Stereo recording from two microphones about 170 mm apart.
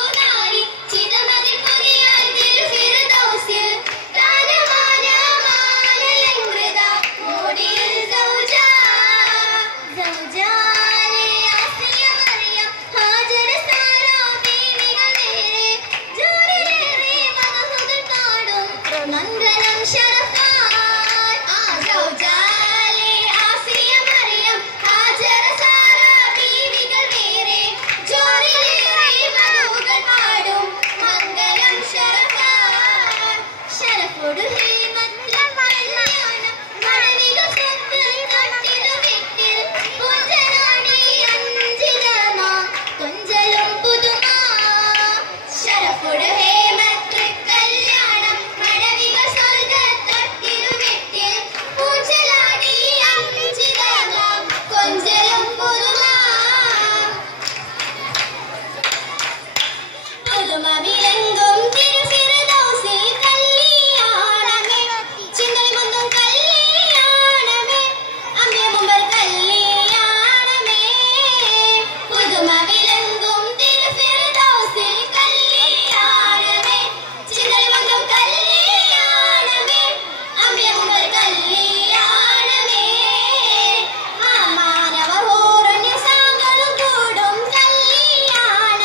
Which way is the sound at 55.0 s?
25° right (ahead or behind).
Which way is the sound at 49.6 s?
60° right (ahead or behind).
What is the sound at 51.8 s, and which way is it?
Child singing, 25° right (ahead or behind).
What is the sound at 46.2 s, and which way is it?
Child singing, 60° right (ahead or behind).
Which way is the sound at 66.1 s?
30° right (ahead or behind).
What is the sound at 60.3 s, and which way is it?
Child singing, 30° right (ahead or behind).